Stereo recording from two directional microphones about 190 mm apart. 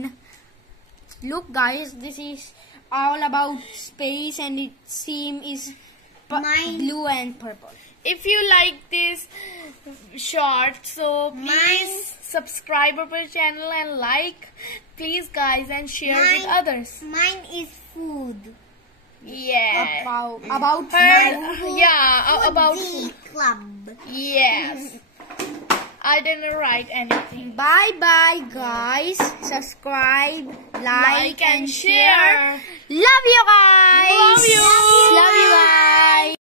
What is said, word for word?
Look guys, this is all about space and its theme is blue and purple. If you like this short, so please subscribe our channel and like, please guys, and share mine, with others. Mine is food. Yeah. About about Her, food. Yeah, food about food club. Yes. I didn't write anything. Bye bye guys. Subscribe, like, like and share. Love you guys. Love you. Love you guys.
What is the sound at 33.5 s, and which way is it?
Child singing, 35° left (ahead or behind).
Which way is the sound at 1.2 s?
15° left (ahead or behind).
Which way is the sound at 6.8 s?
20° left (ahead or behind).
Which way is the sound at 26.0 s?
45° left (ahead or behind).